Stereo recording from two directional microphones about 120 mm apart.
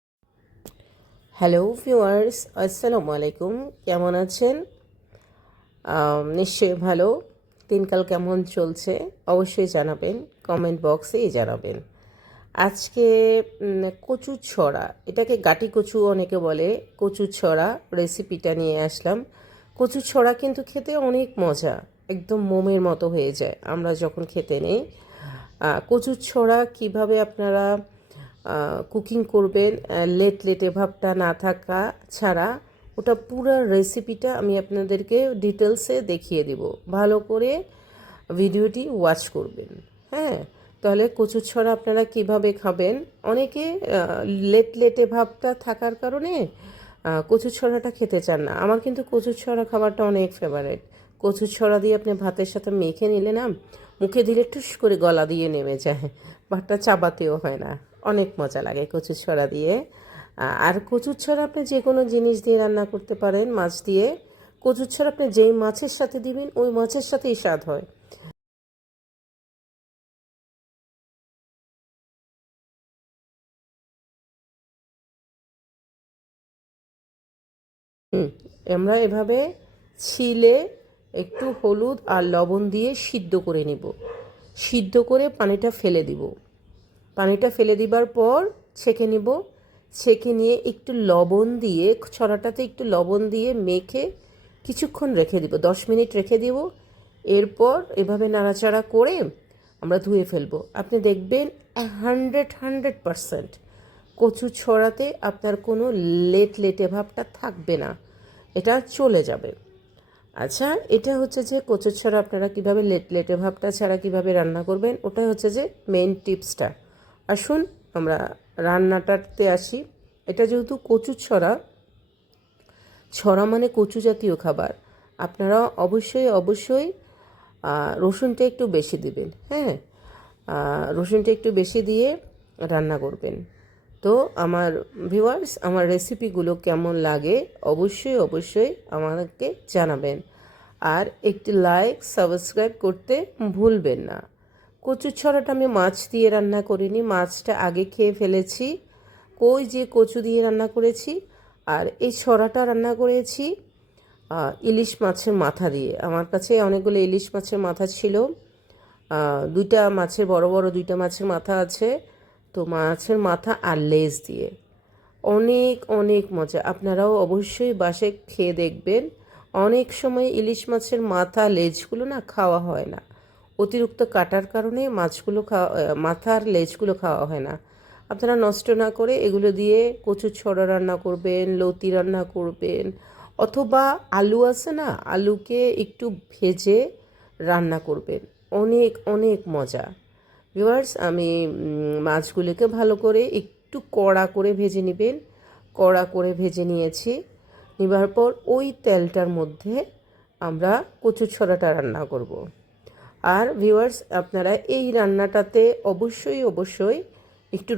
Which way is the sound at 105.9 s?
30° right (ahead or behind).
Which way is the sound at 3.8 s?
30° right (ahead or behind).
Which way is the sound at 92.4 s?
25° right (ahead or behind).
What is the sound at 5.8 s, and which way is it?
Speech, 30° right (ahead or behind).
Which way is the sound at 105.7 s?
15° right (ahead or behind).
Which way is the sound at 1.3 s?
30° right (ahead or behind).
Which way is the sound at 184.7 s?
25° right (ahead or behind).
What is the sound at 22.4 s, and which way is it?
Speech, 15° right (ahead or behind).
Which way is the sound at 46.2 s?
25° right (ahead or behind).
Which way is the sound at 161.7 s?
25° right (ahead or behind).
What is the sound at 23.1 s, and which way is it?
A woman's voice, 30° right (ahead or behind).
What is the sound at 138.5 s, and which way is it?
Speech, 25° right (ahead or behind).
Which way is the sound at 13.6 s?
20° right (ahead or behind).